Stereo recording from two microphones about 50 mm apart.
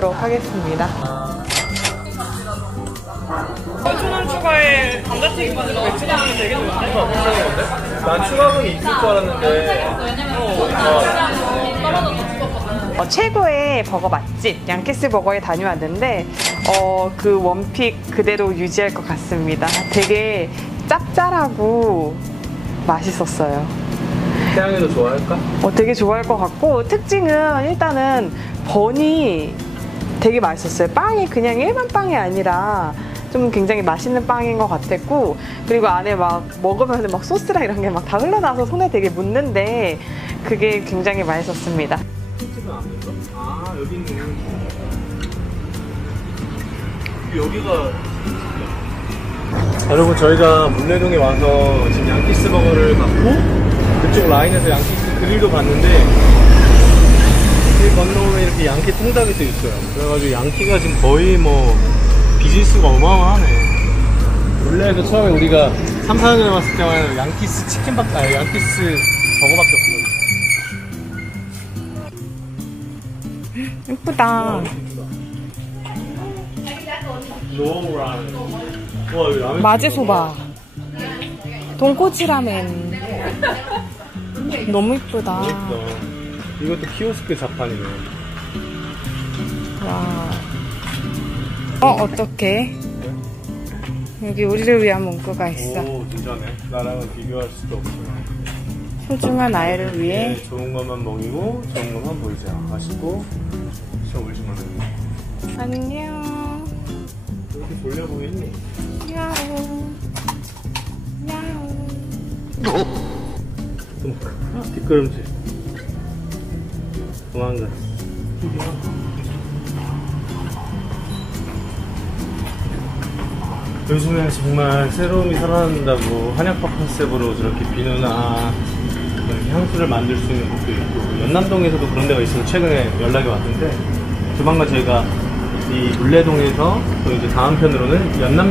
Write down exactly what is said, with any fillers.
하겠습니다. 천원 추가에 감자튀김 받으면 맥주나면 되게 좋은데? 난 추가분이 있을 줄 알았는데 어, 최고의 버거 맛집 양키스 버거에 다녀왔는데 어, 그 원픽 그대로 유지할 것 같습니다. 되게 짭짤하고 맛있었어요. 태양이도 좋아할까? 어, 되게 좋아할 것 같고 특징은 일단은 번이 되게 맛있었어요. 빵이 그냥 일반 빵이 아니라 좀 굉장히 맛있는 빵인 것 같았고 그리고 안에 막 먹으면 막 소스랑 이런 게 막 다 흘러나서 손에 되게 묻는데 그게 굉장히 맛있었습니다. 아 여기 있는 여기가 여러분 저희가 물레동에 와서 지금 양키스 버거를 받고 그쪽 라인에서 양키스 그릴도 봤는데 길 건너오면 이렇게 양키 통닭이 또 있어요. 그래가지고 양키가 지금 거의 뭐 비즈니스가 어마어마하네. 물레에서 처음에 우리가 삼, 사 년 전에 왔을 때만 양키스 치킨밖에 아니 양키스 버거밖에 없거든. 예쁘다. 너무 라멘. 와, 여기 라멘. 마제소바. 돈코츠 라멘. 너무 예쁘다. 이것도 키오스크 자판이네. 와. 어, 어떡해? 네? 여기 우리를 위한 문구가 있어. 오, 진짜네. 나랑은 비교할 수도 없구나. 소중한 아이를 위해 네, 좋은 것만 먹이고 좋은 것만 보이자. 맛있고 진짜 울지 말고. 안녕. 이렇게 졸려 보이니? 야옹. 야옹. 어? 뒷걸음질. 도망가. 요즘에 정말 새로움이 살아난다고 한약밥 컨셉으로 저렇게 비누나 향수를 만들 수 있는 곳도 있고 연남동에서도 그런 데가 있어서 최근에 연락이 왔는데 조만간 저희가 이 물레동에서 또 이제 다음 편으로는 연남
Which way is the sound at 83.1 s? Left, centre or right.
Left.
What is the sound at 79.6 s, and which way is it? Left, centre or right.
Speech, left.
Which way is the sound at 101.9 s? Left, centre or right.
Centre.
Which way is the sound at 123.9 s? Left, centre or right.
Centre.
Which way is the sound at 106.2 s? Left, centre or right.
Centre.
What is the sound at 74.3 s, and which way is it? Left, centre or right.
Speech, left.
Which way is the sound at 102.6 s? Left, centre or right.
Left.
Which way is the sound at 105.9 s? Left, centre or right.
Left.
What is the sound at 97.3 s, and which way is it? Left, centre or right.
Speech, left.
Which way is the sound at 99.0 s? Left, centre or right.
Left.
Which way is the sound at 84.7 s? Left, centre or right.
Left.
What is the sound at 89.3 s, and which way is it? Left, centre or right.
Music, centre.